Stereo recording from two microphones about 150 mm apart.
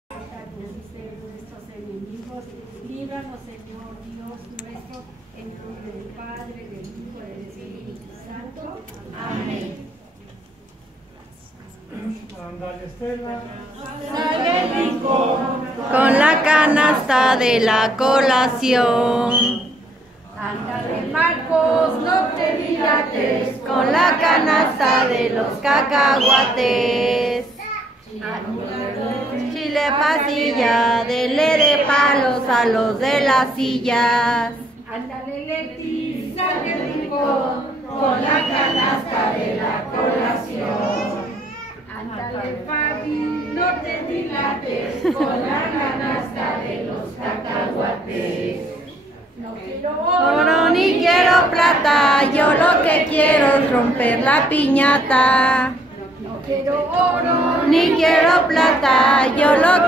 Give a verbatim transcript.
De nuestros enemigos, líbranos, Señor Dios nuestro, en nombre del Padre, del Hijo y del Espíritu Santo. Amén. Ándale, Estela. Salga el rincón con la canasta de la colación. Ándale, Marcos, no te dilates con la canasta de los cacahuates. Chile pasilla, denle de palos a los de las sillas. Ándale, Leti, sal del rincón con la canasta de la colación. Ándale, Fabi, no te dilates con la canasta de los cacahuates. No quiero oro ni quiero plata, yo lo que quiero es romper la piñata. No quiero oro ni quiero plata, yo lo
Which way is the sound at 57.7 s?
5° left (ahead or behind).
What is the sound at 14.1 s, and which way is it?
A capella, 25° right (ahead or behind).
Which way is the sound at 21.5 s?
10° right (ahead or behind).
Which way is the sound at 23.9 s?
5° left (ahead or behind).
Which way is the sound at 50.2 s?
Centre (ahead or behind).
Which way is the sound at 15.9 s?
10° right (ahead or behind).